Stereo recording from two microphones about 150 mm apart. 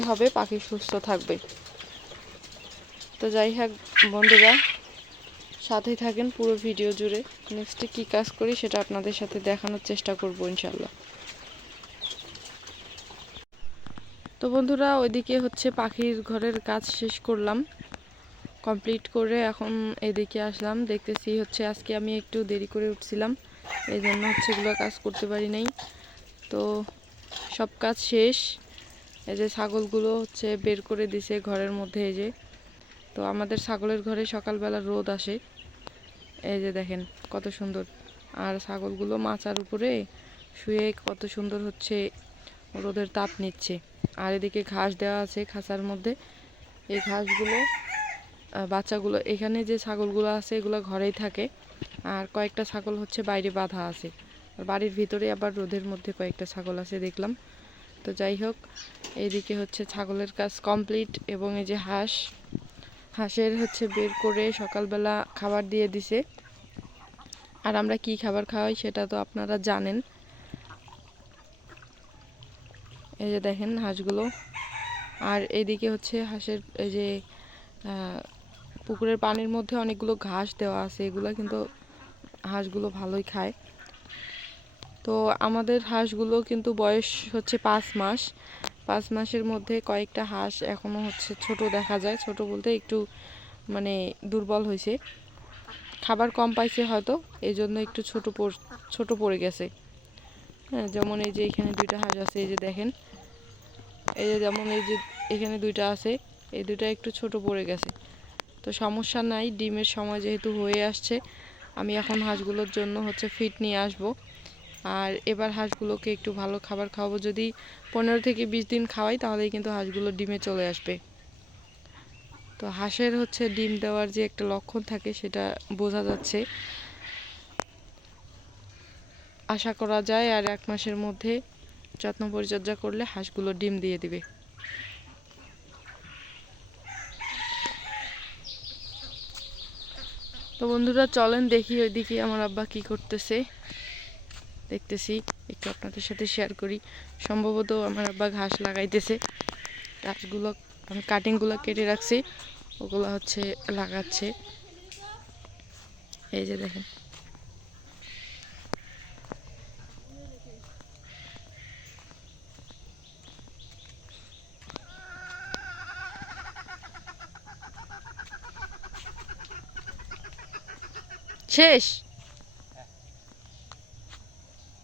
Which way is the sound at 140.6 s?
5° right (ahead or behind).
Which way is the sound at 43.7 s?
10° right (ahead or behind).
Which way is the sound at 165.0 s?
5° left (ahead or behind).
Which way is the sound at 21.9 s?
5° right (ahead or behind).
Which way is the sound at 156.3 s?
10° right (ahead or behind).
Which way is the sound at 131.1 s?
5° right (ahead or behind).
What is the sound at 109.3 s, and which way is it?
Speech, 10° right (ahead or behind).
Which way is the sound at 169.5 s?
55° left (ahead or behind).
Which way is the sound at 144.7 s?
10° right (ahead or behind).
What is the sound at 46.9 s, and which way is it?
Chicken, centre (ahead or behind).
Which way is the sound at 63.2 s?
15° right (ahead or behind).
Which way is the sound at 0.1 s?
5° right (ahead or behind).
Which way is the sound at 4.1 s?
Centre (ahead or behind).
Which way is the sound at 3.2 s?
10° right (ahead or behind).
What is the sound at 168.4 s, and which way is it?
Chicken, 35° left (ahead or behind).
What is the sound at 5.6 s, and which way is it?
Speech, 25° right (ahead or behind).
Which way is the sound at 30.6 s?
5° right (ahead or behind).